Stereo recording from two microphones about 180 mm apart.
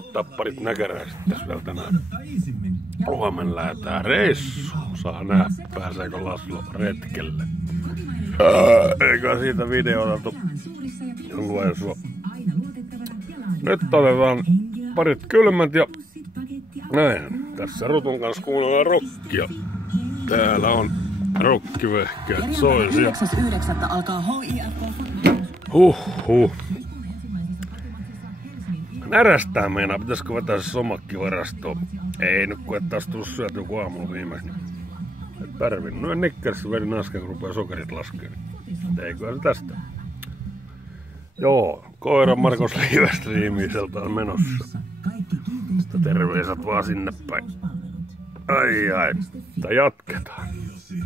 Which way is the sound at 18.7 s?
45° left (ahead or behind).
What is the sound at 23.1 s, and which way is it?
Speech, 20° right (ahead or behind).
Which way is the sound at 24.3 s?
45° right (ahead or behind).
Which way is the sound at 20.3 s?
45° left (ahead or behind).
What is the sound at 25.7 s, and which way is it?
Speech, centre (ahead or behind).